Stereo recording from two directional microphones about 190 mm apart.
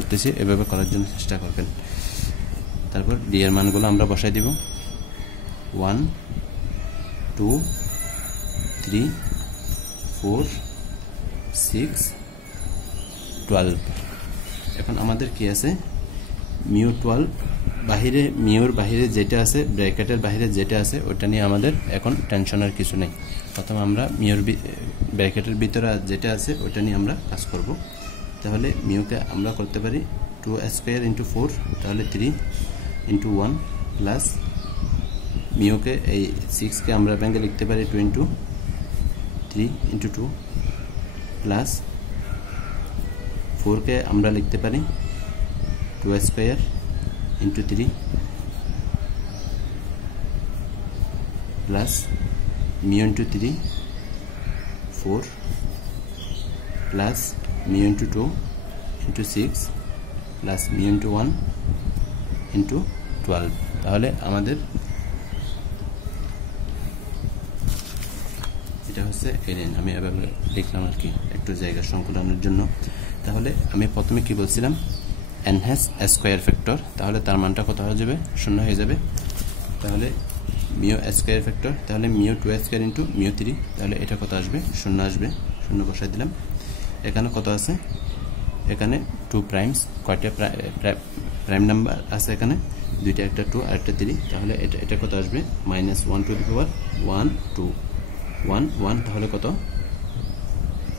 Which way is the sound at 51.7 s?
45° left (ahead or behind).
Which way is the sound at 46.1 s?
50° left (ahead or behind).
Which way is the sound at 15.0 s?
55° left (ahead or behind).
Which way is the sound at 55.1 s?
55° left (ahead or behind).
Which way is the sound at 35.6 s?
55° left (ahead or behind).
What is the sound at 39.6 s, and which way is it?
Speech, 50° left (ahead or behind).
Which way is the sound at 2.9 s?
55° left (ahead or behind).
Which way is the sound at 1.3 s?
55° left (ahead or behind).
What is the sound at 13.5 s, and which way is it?
Speech, 50° left (ahead or behind).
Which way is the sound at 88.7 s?
45° left (ahead or behind).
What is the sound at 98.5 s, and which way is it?
Speech, 45° left (ahead or behind).